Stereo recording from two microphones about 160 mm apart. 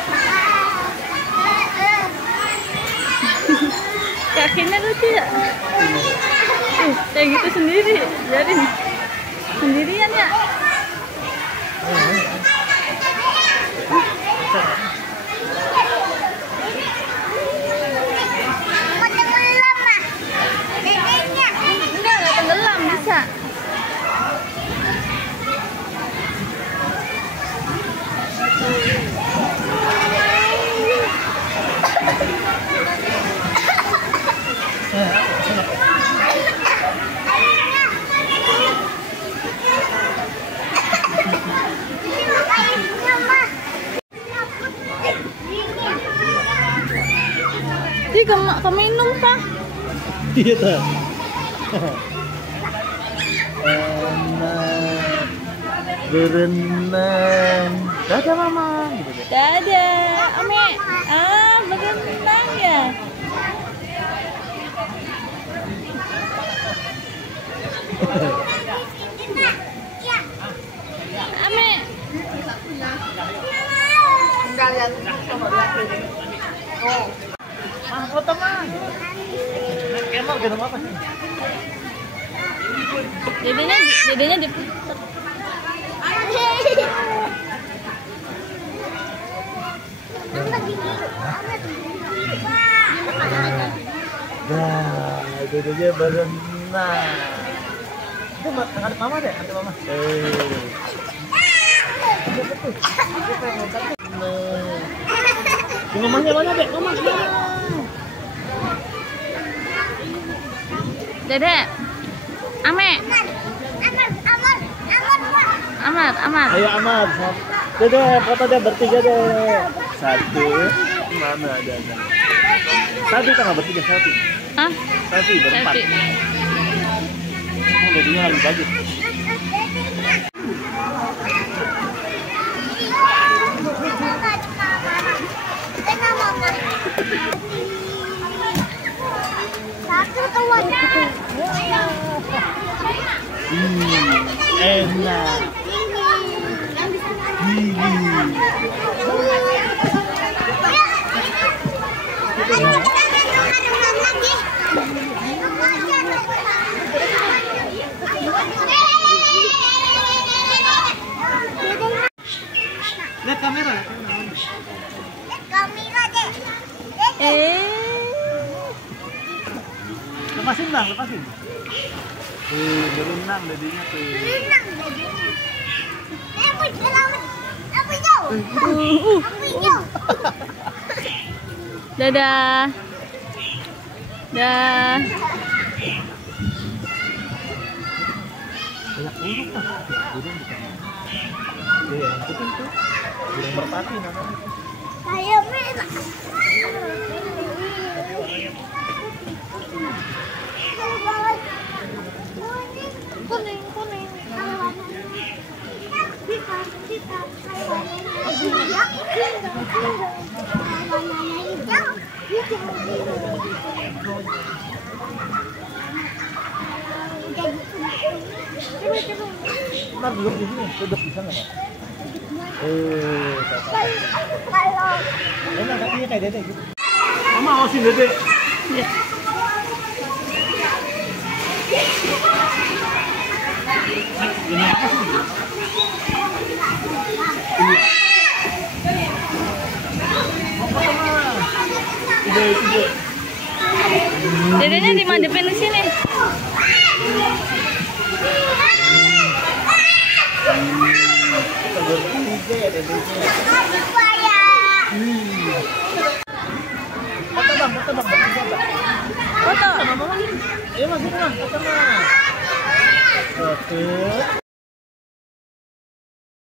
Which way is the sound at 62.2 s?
35° right (ahead or behind).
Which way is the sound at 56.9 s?
15° right (ahead or behind).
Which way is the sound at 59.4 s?
30° right (ahead or behind).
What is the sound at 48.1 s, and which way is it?
Speech, 20° right (ahead or behind).